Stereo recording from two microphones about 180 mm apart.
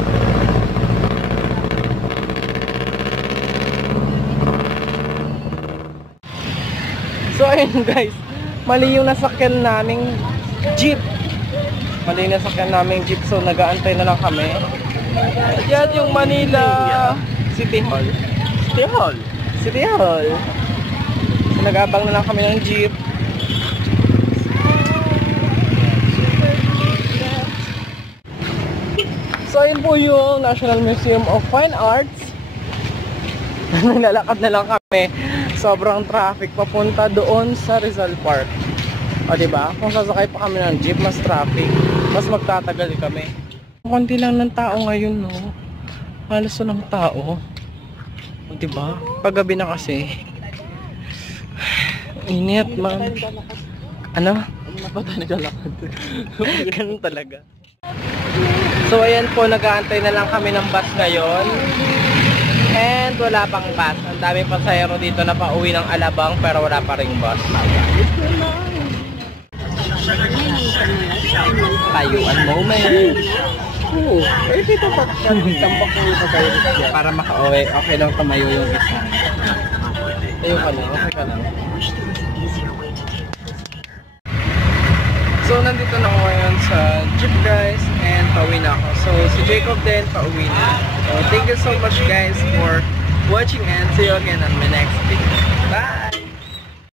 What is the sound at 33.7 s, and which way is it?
Speech, 15° left (ahead or behind).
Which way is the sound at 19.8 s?
15° right (ahead or behind).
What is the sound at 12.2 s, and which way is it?
Speech, 10° right (ahead or behind).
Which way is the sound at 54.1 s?
15° left (ahead or behind).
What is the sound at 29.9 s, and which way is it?
Speech, 25° left (ahead or behind).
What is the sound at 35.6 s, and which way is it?
Speech, 15° right (ahead or behind).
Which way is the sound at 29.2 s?
20° left (ahead or behind).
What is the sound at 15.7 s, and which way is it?
Speech, centre (ahead or behind).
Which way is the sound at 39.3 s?
20° right (ahead or behind).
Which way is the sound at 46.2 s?
Centre (ahead or behind).